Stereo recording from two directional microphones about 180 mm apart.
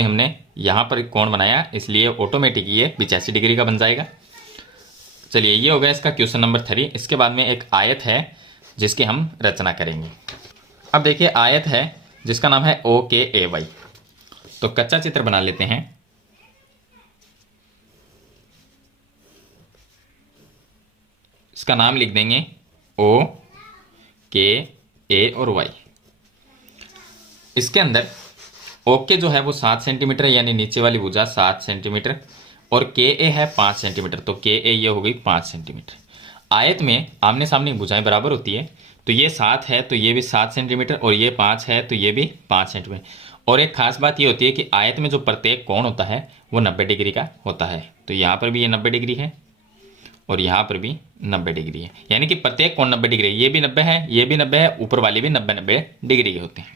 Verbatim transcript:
हमने यहाँ पर एक कोण बनाया, इसलिए ऑटोमेटिक ये पिचासी डिग्री का बन जाएगा। चलिए ये हो गया इसका क्वेश्चन नंबर थ्री। इसके बाद में एक आयत है जिसकी हम रचना करेंगे। अब देखिए आयत है जिसका नाम है ओ के ए वाई। तो कच्चा चित्र बना लेते हैं। इसका नाम लिख देंगे ओ के ए और वाई। इसके अंदर ओ के जो है वो सात सेंटीमीटर यानी नीचे वाली भुजा सात सेंटीमीटर और के ए है पाँच सेंटीमीटर, तो के ए ये हो गई पाँच सेंटीमीटर। आयत में आमने सामने भुजाएं बराबर होती है, तो ये सात है तो ये भी सात सेंटीमीटर और ये पाँच है तो ये भी पाँच सेंटीमीटर। और एक खास बात ये होती है कि आयत में जो प्रत्येक कोण होता है वो नब्बे डिग्री का होता है। तो यहाँ पर भी ये नब्बे डिग्री है और यहाँ पर भी नब्बे डिग्री है, यानी कि प्रत्येक कोण नब्बे डिग्री है। ये भी नब्बे है, ये भी नब्बे है, ऊपर वाले भी नब्बे नब्बे डिग्री के होते हैं।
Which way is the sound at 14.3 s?
30° right (ahead or behind).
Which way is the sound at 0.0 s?
25° right (ahead or behind).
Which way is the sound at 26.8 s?
35° right (ahead or behind).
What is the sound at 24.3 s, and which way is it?
Speech, 40° right (ahead or behind).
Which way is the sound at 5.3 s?
25° right (ahead or behind).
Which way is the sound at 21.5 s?
40° right (ahead or behind).